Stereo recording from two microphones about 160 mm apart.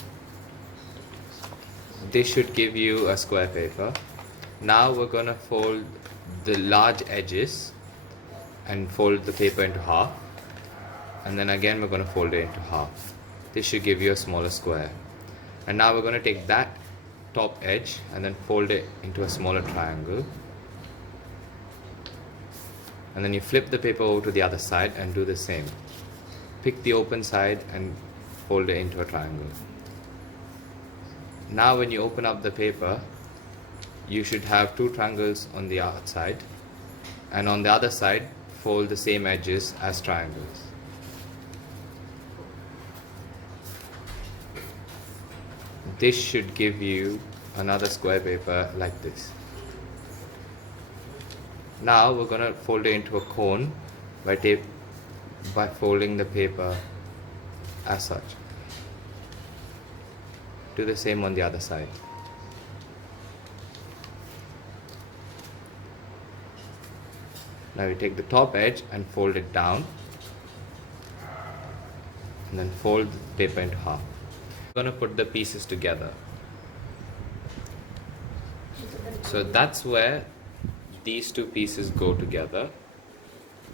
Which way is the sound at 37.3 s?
55° left (ahead or behind).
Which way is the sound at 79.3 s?
50° left (ahead or behind).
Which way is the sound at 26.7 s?
55° left (ahead or behind).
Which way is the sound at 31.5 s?
55° left (ahead or behind).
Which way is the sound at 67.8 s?
55° left (ahead or behind).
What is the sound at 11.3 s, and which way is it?
Speech, 55° left (ahead or behind).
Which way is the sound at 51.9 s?
55° left (ahead or behind).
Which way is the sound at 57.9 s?
55° left (ahead or behind).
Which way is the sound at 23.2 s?
55° left (ahead or behind).